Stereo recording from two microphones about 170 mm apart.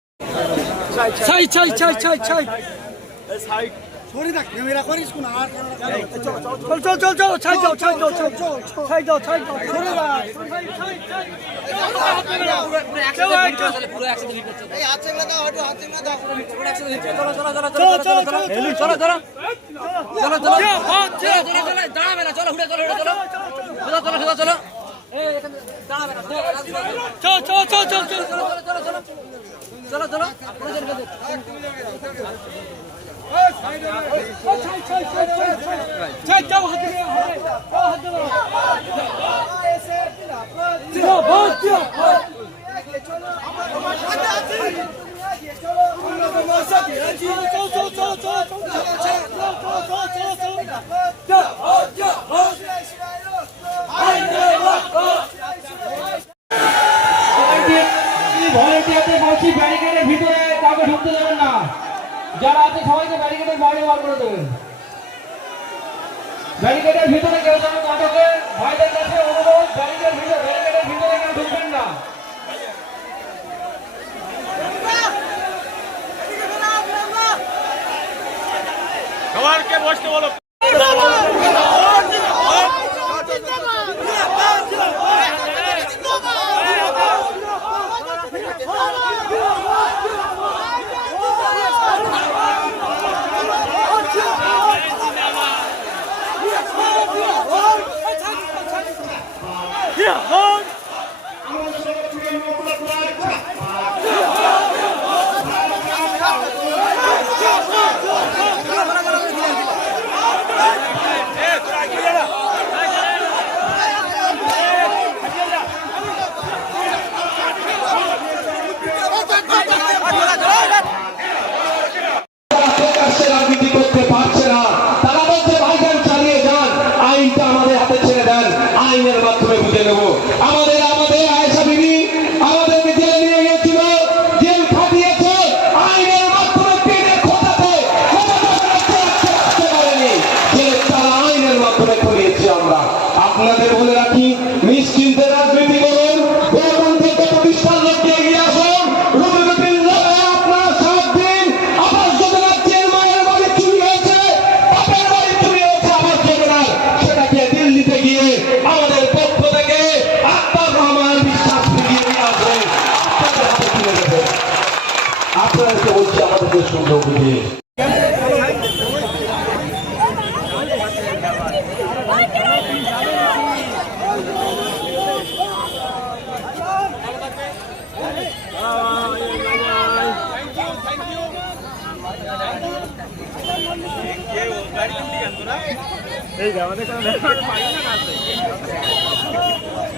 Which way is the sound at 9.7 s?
Centre (ahead or behind).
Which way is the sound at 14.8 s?
50° right (ahead or behind).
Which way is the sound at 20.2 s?
20° right (ahead or behind).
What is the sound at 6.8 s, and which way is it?
Speech, 5° right (ahead or behind).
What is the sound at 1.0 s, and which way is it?
A man's voice, 30° right (ahead or behind).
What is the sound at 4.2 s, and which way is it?
Speech, 45° left (ahead or behind).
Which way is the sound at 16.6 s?
30° right (ahead or behind).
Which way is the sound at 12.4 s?
10° right (ahead or behind).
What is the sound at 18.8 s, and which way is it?
Speech, 5° left (ahead or behind).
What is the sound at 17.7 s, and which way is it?
Speech, 45° right (ahead or behind).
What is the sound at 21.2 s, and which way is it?
A man's voice, 60° right (ahead or behind).